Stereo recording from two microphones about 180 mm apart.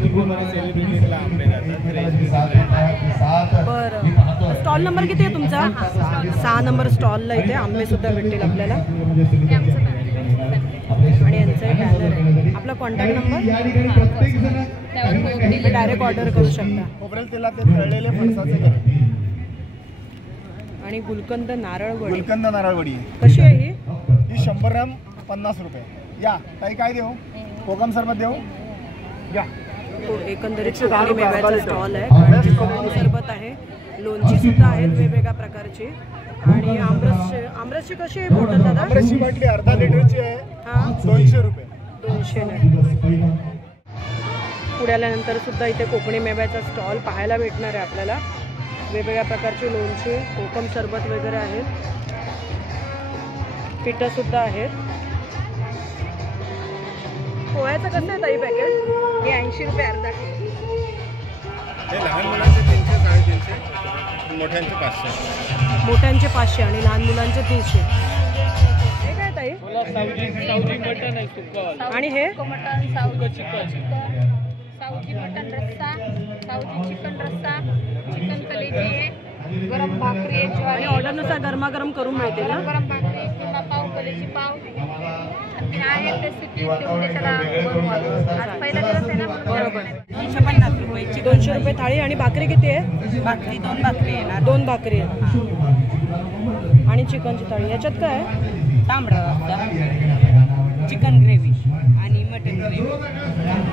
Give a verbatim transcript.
बरं, stall number किती आहे तुमचा? सहा नंबर स्टॉलला इथे आंबे सुद्धा भेटतील आपल्याला आणि यांचं बॅनर आहे. आपला कॉन्टॅक्ट नंबर, डायरेक्ट ऑर्डर करू शकता. आणि गुलकंद नारळ वडी, गुलकंद नारळ वडी कशी आहे ही? ही शंभर ग्रॅम पन्नास रुपये. या ताई काय देऊ? कोकम सरबत देऊ? या. एकंदरीत कोकणी मेव्याचा स्टॉल आहे. कोकम सरबत आहे, लोणची सुद्धा आहेत वेगवेगळ्या प्रकारची. आणि आमरस, आमरसची कशी आहे बॉटल दादा? आमरसची बाटली अर्धा लिटरची आहे. हां, दोनशे रुपये. दोनशे नाही. पुढे आल्यानंतर सुद्धा इथे कोकणी मेव्याचा स्टॉल पाहायला भेटणार आहे आपल्याला. वेगवेगळ्या प्रकारचे लोणचे, कोकम सरबत वगैरे आहेत. पिठं सुद्धा आहेत. पोह्याचं कसं आहे ताई पॅकेट? हे ऐंशी रुपये अर्धा. हे लहान मुलांचे तीनशे साडेतीनशे, मोठ्यांचे पाचशे. मोठ्यांचे पाचशे आणि लहान मुलांचे तीनशे. हे काय ताई? सावजी सावजी मटन आहे सुक्का. आणि हे mutton Savji chicken, Savji mutton रस्सा, सावजी चिकन रस्सा, चिकन कलेजी, गरम भाकरी ज्वारी. ऑर्डरनुसार गरमागरम करून मिळते ना? गरम भाकरी किंवा पाव, कलेजी पाव. बरोबर. पन्नास रुपये दोनशे रुपये थाळी. आणि भाकरी किती आहे? भाकरी दोन भाकरी आहे. दोन भाकरी आहे. आणि चिकनची थाळी. याच्यात काय आहे? तांबडा चिकन ग्रेव्ही आणि मटन ग्रेव्ही.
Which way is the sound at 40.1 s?
30° left (ahead or behind).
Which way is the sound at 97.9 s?
5° right (ahead or behind).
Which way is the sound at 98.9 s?
25° left (ahead or behind).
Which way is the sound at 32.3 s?
20° left (ahead or behind).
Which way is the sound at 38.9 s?
55° left (ahead or behind).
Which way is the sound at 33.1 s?
Centre (ahead or behind).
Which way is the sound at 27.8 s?
30° left (ahead or behind).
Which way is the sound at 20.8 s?
5° right (ahead or behind).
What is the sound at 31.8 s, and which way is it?
Speech, centre (ahead or behind).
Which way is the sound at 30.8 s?
30° left (ahead or behind).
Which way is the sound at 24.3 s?
50° left (ahead or behind).